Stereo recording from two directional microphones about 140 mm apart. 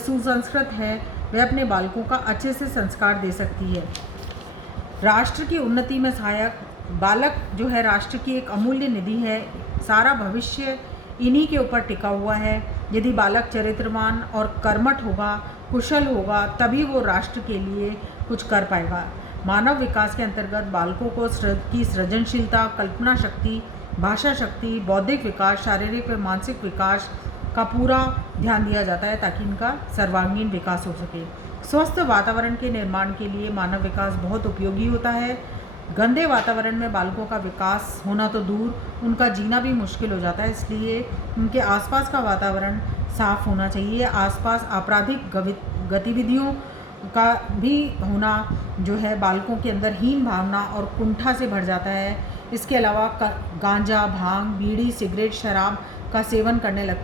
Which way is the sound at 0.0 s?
20° right (ahead or behind).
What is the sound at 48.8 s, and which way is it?
A woman's voice, 25° right (ahead or behind).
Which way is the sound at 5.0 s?
20° right (ahead or behind).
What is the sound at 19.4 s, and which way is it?
A woman's voice, 20° right (ahead or behind).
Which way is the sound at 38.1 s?
20° right (ahead or behind).